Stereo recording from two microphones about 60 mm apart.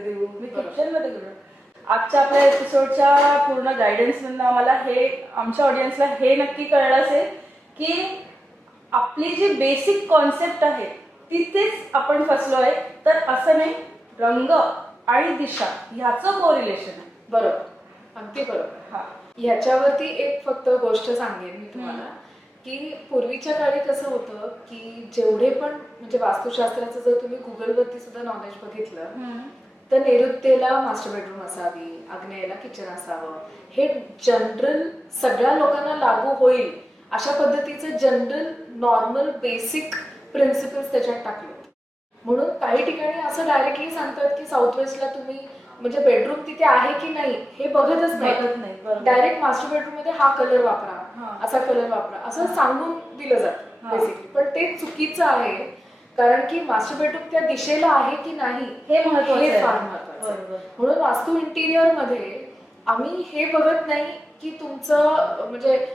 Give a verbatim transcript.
देऊ. मी किचनमध्ये गेलो. आजच्या आपल्या एपिसोडच्या पूर्ण गायडन्समधून आम्हाला हे आमच्या ऑडियन्सला हे नक्की कळलं असेल की आपली जी बेसिक कॉन्सेप्ट आहे तिथेच आपण फसलो आहे. तर असं नाही, रंग आणि दिशा ह्याचं कोरिलेशन आहे. बरोबर, अगदी बरोबर. हा, ह्याच्यावरती एक फक्त गोष्ट सांगेन मी तुम्हाला की पूर्वीच्या काळी कसं होतं की जेवढे पण म्हणजे वास्तुशास्त्राचं जर तुम्ही गुगलवरती सुद्धा नॉलेज बघितलं तर नैऋत्येला मास्टर बेडरूम असावी, आग्नेयेला किचन असावं, हे जनरल सगळ्या लोकांना लागू होईल अशा पद्धतीचं जनरल नॉर्मल बेसिक प्रिन्सिपल्स त्याच्यात टाकले. म्हणून काही ठिकाणी असं डायरेक्टली सांगतात की साऊथ वेस्टला तुम्ही म्हणजे बेडरूम तिथे आहे की नाही हे बघतच नाही, डायरेक्ट मास्टर बेडरूम मध्ये हा कलर वापरा, असा कलर वापरा असं सांगून दिलं जातं बेसिकली. पण ते चुकीचं आहे, कारण की मास्टर बेडरूम त्या दिशेला आहे की नाही हे महत्त्वाचं, फार महत्त्वाचं. म्हणून वास्तू इंटिरियर मध्ये आम्ही हे बघत नाही की तुमचं म्हणजे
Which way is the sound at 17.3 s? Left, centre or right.
Centre.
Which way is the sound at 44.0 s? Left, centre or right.
Centre.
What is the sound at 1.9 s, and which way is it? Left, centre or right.
A woman's voice, right.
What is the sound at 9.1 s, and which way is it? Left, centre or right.
A woman's voice, right.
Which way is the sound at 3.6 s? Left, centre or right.
Right.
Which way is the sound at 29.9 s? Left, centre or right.
Centre.